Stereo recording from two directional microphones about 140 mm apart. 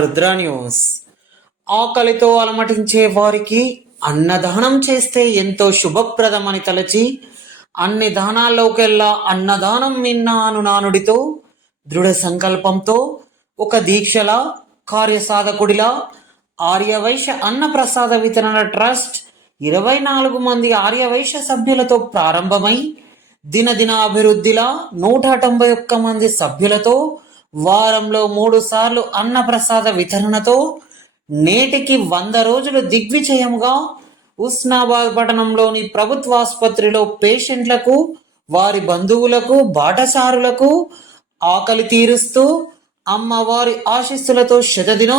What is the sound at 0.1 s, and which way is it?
A man's voice, 20° right (ahead or behind).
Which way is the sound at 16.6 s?
20° right (ahead or behind).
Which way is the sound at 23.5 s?
20° right (ahead or behind).